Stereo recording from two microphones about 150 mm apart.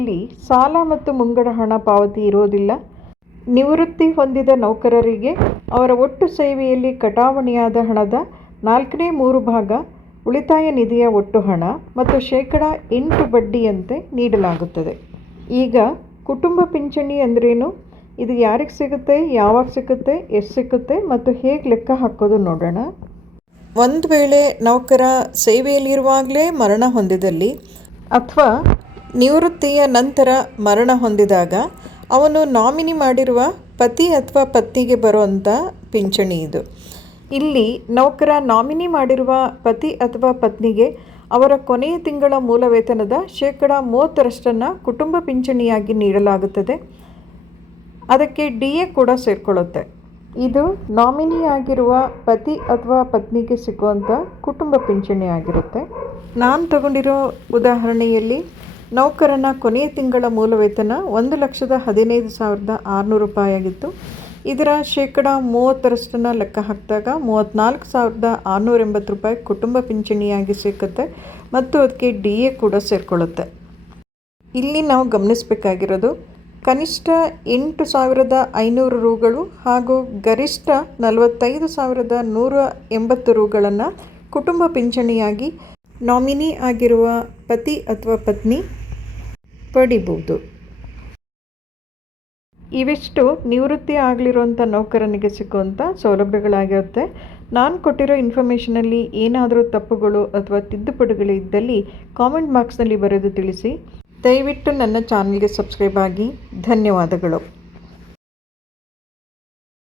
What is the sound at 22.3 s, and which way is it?
Speech, 50° left (ahead or behind).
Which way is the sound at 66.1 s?
15° right (ahead or behind).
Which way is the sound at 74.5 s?
20° right (ahead or behind).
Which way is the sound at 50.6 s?
30° left (ahead or behind).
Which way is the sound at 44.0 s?
5° right (ahead or behind).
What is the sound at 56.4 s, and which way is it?
A woman's voice, 20° right (ahead or behind).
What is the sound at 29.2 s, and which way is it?
A woman's voice, 25° right (ahead or behind).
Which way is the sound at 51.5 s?
25° left (ahead or behind).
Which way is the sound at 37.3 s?
Centre (ahead or behind).